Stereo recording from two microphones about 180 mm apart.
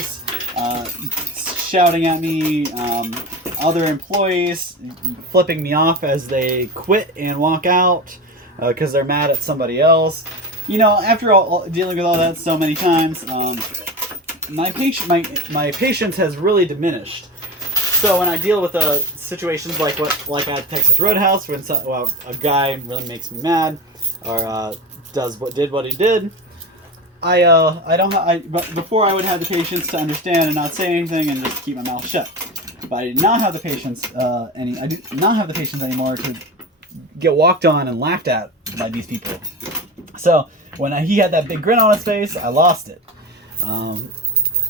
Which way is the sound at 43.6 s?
70° right (ahead or behind).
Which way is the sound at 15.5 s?
65° right (ahead or behind).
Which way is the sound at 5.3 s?
60° right (ahead or behind).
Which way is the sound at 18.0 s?
5° left (ahead or behind).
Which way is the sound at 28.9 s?
35° right (ahead or behind).